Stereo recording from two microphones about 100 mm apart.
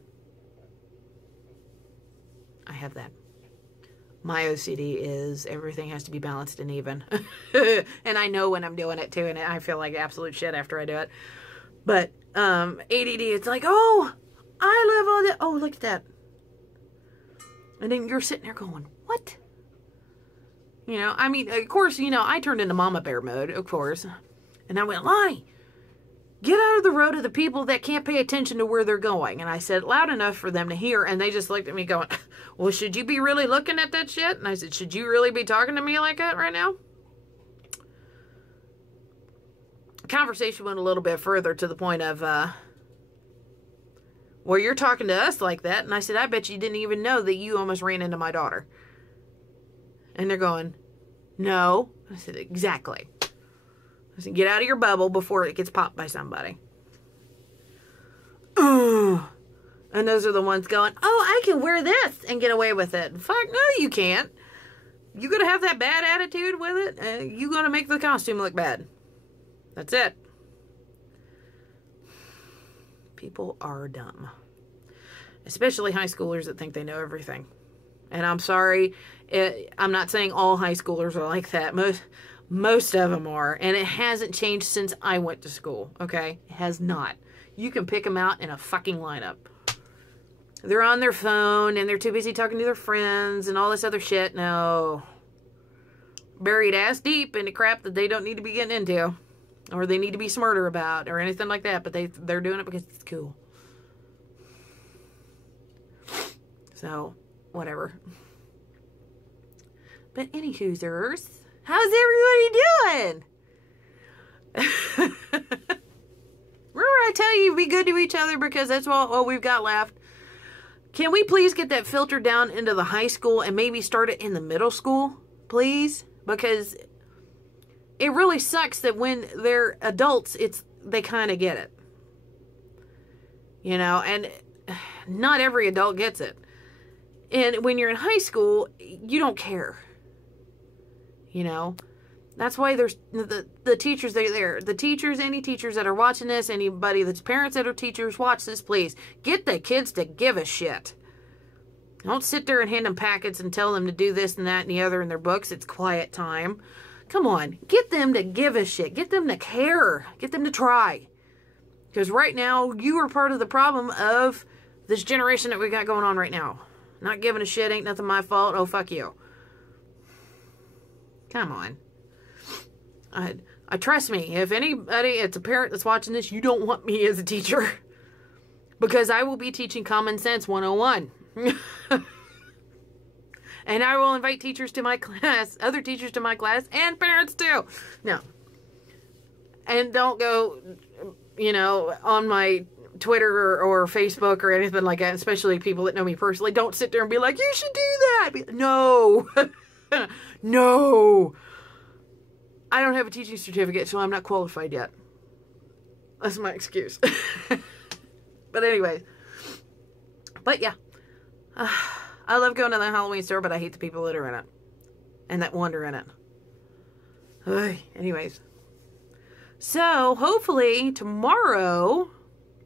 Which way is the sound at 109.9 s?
15° right (ahead or behind).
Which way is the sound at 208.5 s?
25° right (ahead or behind).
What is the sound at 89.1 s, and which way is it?
Speech, 15° right (ahead or behind).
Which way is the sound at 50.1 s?
10° right (ahead or behind).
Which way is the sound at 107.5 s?
10° right (ahead or behind).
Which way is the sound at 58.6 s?
15° right (ahead or behind).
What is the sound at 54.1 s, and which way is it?
Speech, 10° right (ahead or behind).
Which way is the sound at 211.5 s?
15° right (ahead or behind).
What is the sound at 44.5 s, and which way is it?
Speech, 10° right (ahead or behind).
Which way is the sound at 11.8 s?
20° right (ahead or behind).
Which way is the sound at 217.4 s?
15° right (ahead or behind).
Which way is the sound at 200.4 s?
15° right (ahead or behind).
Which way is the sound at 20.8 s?
15° right (ahead or behind).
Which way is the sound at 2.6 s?
10° right (ahead or behind).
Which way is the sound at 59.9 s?
25° right (ahead or behind).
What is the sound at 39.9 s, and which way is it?
Speech, 10° right (ahead or behind).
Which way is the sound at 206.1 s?
20° right (ahead or behind).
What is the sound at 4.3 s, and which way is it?
Speech, 5° right (ahead or behind).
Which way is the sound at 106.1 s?
15° right (ahead or behind).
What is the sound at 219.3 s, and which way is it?
A woman's voice, 15° right (ahead or behind).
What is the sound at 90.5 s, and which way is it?
Speech, 20° right (ahead or behind).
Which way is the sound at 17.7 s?
25° right (ahead or behind).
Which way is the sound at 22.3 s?
10° right (ahead or behind).